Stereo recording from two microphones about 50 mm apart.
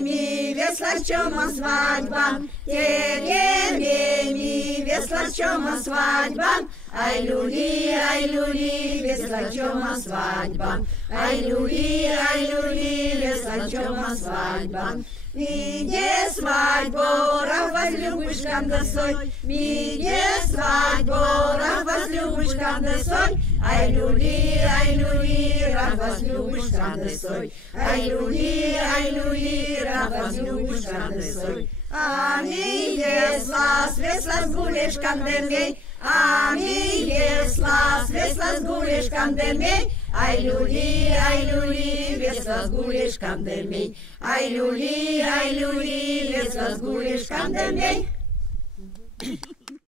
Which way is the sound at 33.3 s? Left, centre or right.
Centre.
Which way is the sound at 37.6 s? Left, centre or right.
Centre.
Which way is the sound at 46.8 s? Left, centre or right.
Right.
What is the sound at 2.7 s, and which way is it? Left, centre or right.
Mantra, right.